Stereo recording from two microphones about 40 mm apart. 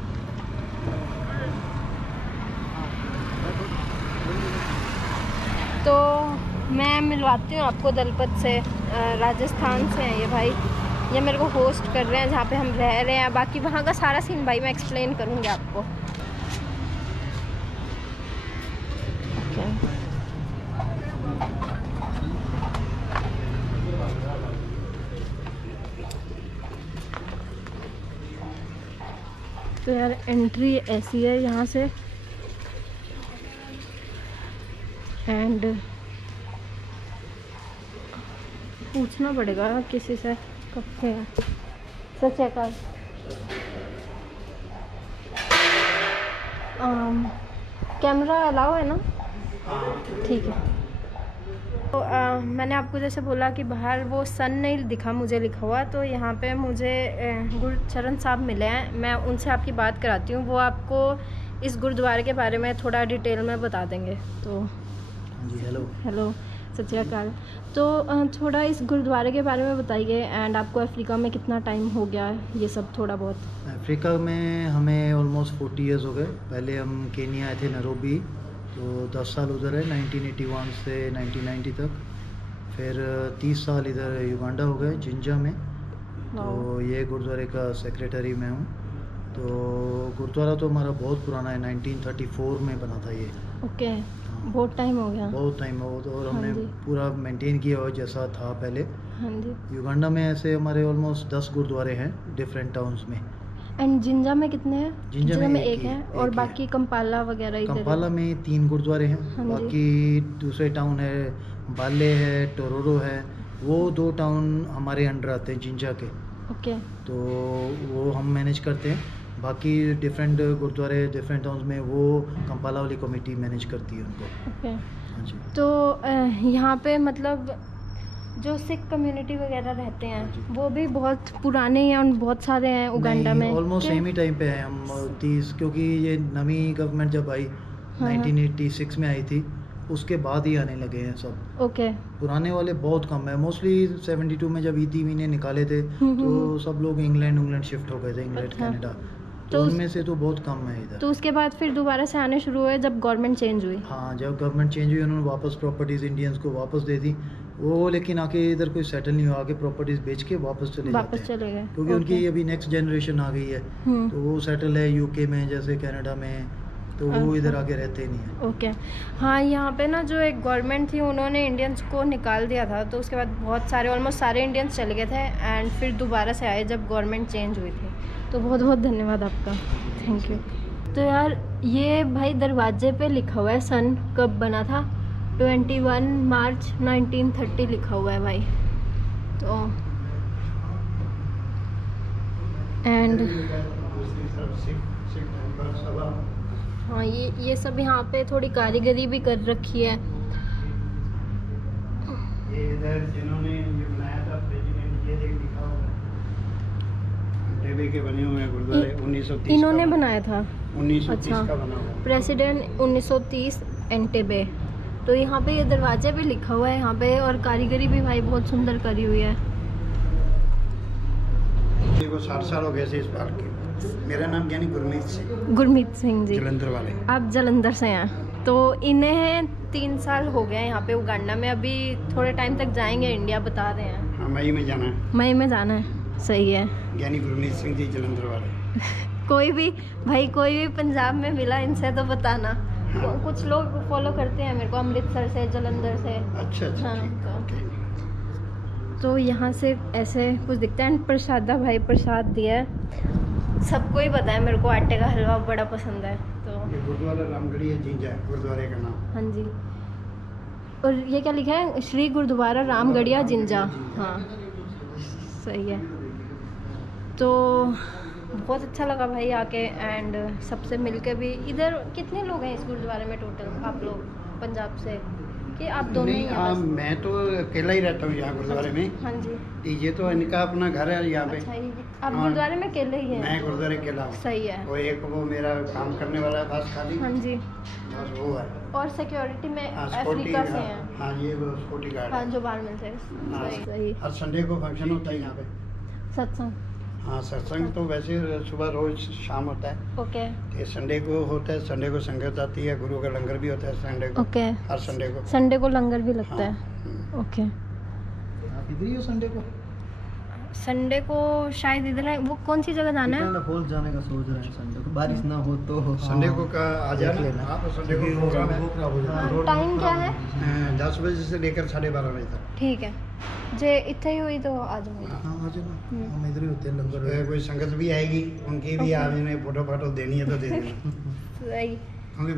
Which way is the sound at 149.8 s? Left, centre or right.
Centre.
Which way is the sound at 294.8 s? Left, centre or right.
Left.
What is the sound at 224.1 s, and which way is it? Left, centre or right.
A man's voice, centre.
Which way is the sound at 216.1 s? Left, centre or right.
Left.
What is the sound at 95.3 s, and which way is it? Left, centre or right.
Speech, left.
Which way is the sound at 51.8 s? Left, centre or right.
Left.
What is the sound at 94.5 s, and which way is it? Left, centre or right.
Speech, left.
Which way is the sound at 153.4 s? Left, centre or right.
Left.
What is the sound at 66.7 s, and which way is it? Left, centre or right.
Speech, left.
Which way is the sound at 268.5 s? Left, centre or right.
Centre.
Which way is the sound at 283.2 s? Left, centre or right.
Left.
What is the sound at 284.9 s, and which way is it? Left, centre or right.
Speech, left.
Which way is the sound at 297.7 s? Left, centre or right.
Left.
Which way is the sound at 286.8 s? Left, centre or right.
Left.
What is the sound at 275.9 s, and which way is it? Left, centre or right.
A man's voice, left.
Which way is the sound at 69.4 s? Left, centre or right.
Left.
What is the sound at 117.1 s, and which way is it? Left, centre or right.
Speech, left.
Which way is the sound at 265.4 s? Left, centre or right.
Left.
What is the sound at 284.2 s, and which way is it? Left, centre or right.
A woman's voice, centre.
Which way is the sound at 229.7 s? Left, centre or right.
Centre.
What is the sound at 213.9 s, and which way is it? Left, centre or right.
A woman's voice, left.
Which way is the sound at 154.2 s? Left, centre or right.
Left.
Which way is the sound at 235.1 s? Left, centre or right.
Left.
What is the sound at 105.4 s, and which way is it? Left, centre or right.
Speech, centre.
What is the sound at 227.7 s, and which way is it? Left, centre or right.
A woman's voice, left.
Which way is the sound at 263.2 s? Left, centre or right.
Left.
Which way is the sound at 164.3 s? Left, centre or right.
Centre.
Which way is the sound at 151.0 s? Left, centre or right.
Left.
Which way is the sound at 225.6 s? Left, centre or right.
Left.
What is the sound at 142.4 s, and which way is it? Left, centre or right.
Speech, centre.